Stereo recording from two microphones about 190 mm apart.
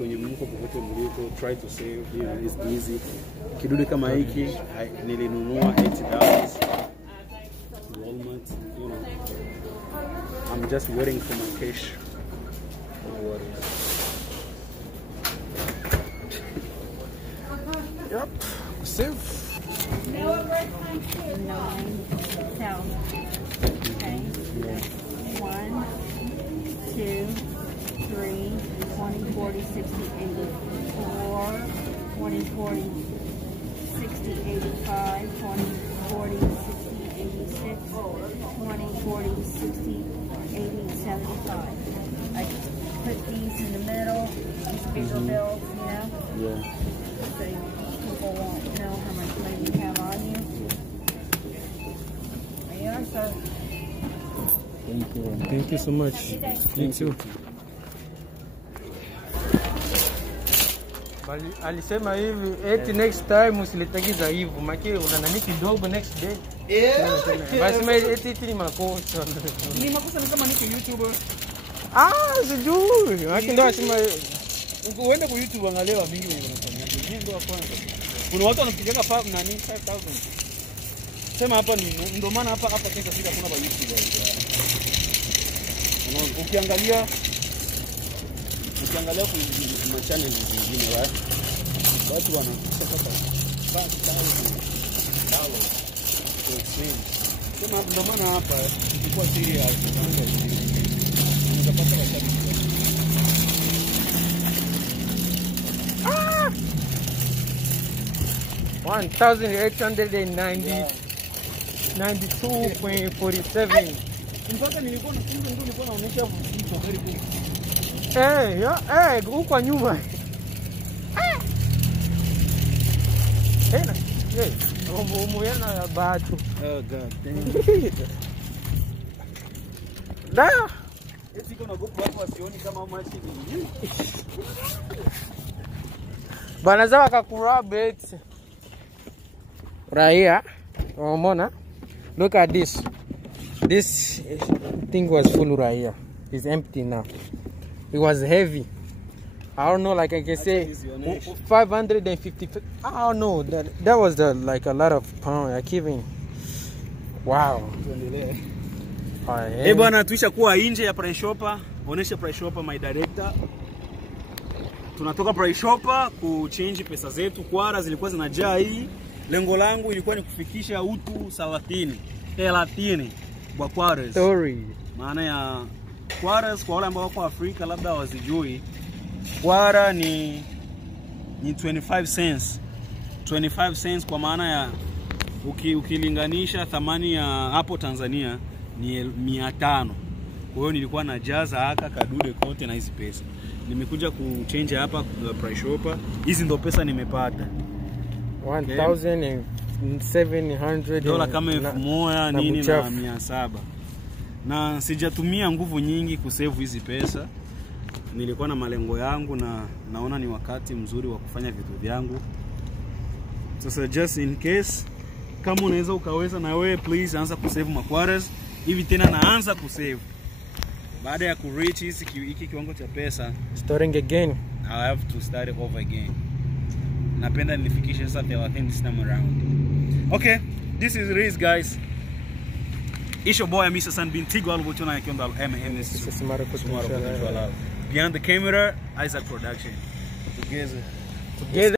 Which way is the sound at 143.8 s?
75° right (ahead or behind).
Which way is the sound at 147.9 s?
20° right (ahead or behind).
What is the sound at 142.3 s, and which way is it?
Speech, 50° right (ahead or behind).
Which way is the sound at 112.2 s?
35° right (ahead or behind).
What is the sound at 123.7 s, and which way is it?
Speech, 15° right (ahead or behind).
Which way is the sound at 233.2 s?
15° right (ahead or behind).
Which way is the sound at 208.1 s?
5° right (ahead or behind).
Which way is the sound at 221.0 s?
Centre (ahead or behind).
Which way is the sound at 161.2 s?
5° right (ahead or behind).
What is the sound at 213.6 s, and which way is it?
A man's voice, 10° right (ahead or behind).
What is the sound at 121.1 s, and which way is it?
Music, 5° right (ahead or behind).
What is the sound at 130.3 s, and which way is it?
Speech, 5° right (ahead or behind).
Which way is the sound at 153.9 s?
15° right (ahead or behind).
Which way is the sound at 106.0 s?
15° left (ahead or behind).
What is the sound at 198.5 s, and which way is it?
A man's voice, 5° right (ahead or behind).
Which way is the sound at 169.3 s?
70° right (ahead or behind).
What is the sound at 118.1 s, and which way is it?
Speech, 10° right (ahead or behind).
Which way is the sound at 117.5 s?
35° right (ahead or behind).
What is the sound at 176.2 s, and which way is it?
Speech, 15° right (ahead or behind).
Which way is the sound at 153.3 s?
25° right (ahead or behind).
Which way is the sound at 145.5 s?
25° right (ahead or behind).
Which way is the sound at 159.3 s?
Centre (ahead or behind).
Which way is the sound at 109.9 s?
10° right (ahead or behind).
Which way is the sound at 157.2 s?
5° right (ahead or behind).